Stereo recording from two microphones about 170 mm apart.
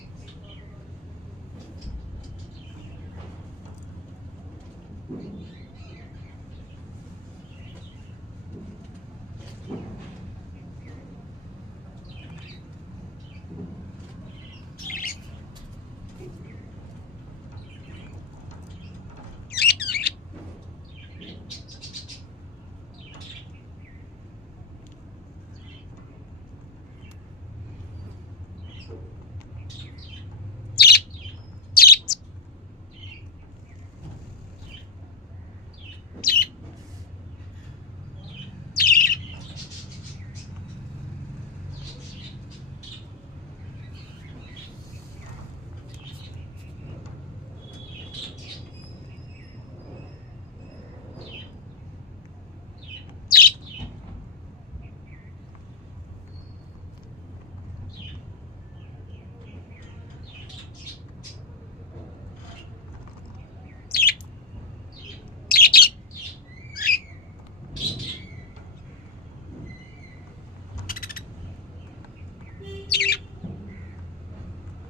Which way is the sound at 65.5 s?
60° left (ahead or behind).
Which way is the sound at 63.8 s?
65° left (ahead or behind).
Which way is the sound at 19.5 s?
75° left (ahead or behind).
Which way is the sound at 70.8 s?
55° left (ahead or behind).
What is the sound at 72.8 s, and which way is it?
Bird, 75° left (ahead or behind).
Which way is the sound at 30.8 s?
70° left (ahead or behind).